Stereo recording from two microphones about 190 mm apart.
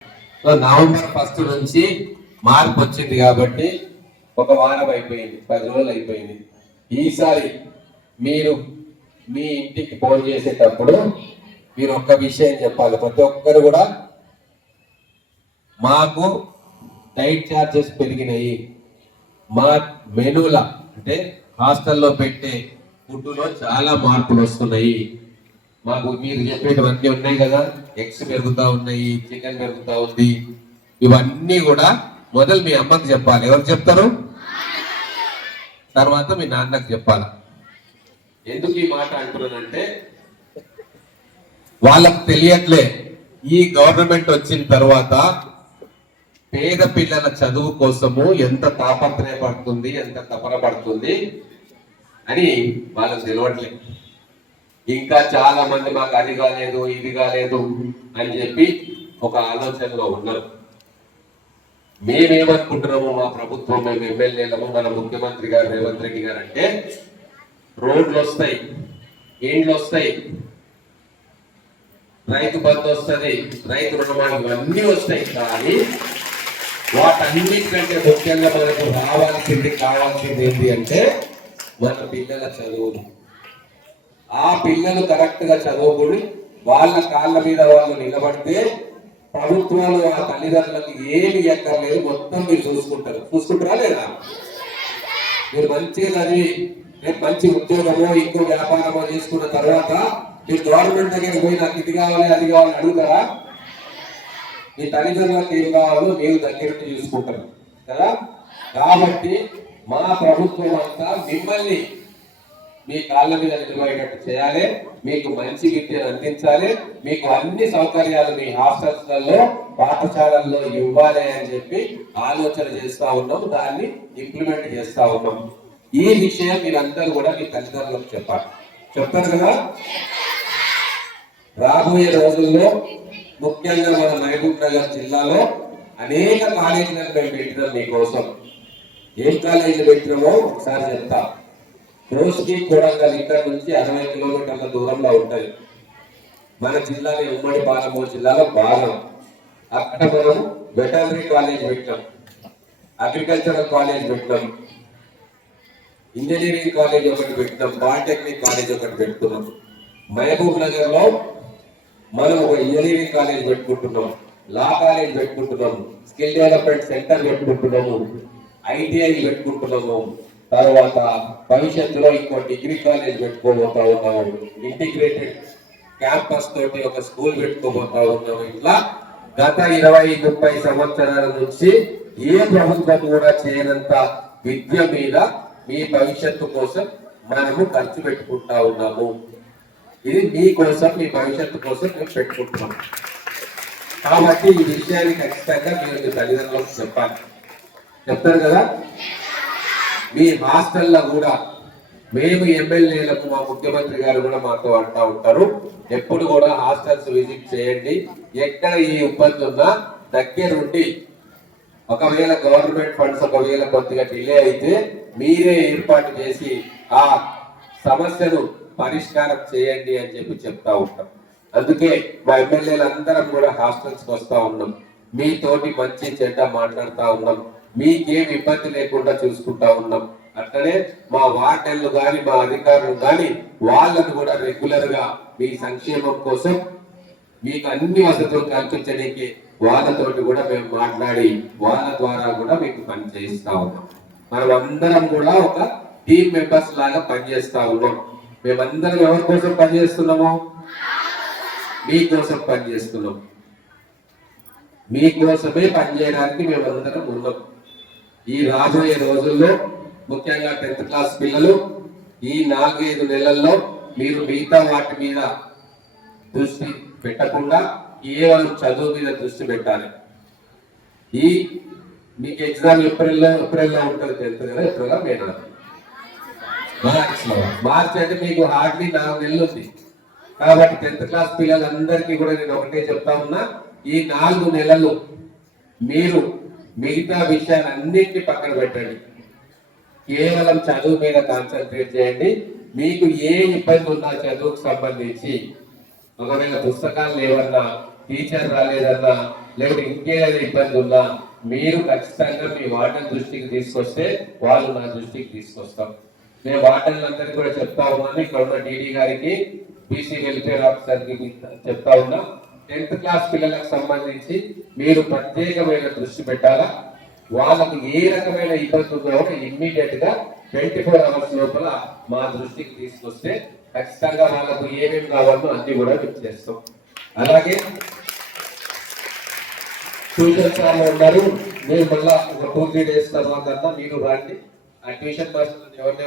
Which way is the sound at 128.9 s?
70° left (ahead or behind).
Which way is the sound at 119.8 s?
70° left (ahead or behind).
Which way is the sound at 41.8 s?
65° left (ahead or behind).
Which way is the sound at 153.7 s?
70° left (ahead or behind).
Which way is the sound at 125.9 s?
70° left (ahead or behind).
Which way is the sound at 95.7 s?
70° left (ahead or behind).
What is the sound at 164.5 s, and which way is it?
A man's voice, 70° left (ahead or behind).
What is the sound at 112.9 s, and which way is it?
A man's voice, 70° left (ahead or behind).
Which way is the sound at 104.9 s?
70° left (ahead or behind).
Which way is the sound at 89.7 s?
70° left (ahead or behind).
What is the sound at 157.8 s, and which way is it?
A man's voice, 75° left (ahead or behind).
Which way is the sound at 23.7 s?
60° left (ahead or behind).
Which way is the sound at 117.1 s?
70° left (ahead or behind).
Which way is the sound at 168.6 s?
70° left (ahead or behind).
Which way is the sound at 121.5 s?
70° left (ahead or behind).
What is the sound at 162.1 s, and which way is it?
A man's voice, 70° left (ahead or behind).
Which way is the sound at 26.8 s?
65° left (ahead or behind).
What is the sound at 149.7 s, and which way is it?
A man's voice, 70° left (ahead or behind).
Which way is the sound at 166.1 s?
70° left (ahead or behind).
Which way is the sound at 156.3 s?
70° left (ahead or behind).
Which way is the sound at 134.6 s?
70° left (ahead or behind).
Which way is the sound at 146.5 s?
70° left (ahead or behind).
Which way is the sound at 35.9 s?
65° left (ahead or behind).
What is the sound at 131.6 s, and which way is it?
A man's voice, 70° left (ahead or behind).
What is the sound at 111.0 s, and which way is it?
A man's voice, 70° left (ahead or behind).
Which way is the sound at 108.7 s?
70° left (ahead or behind).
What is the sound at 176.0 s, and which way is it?
A man's voice, 75° left (ahead or behind).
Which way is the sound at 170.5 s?
65° left (ahead or behind).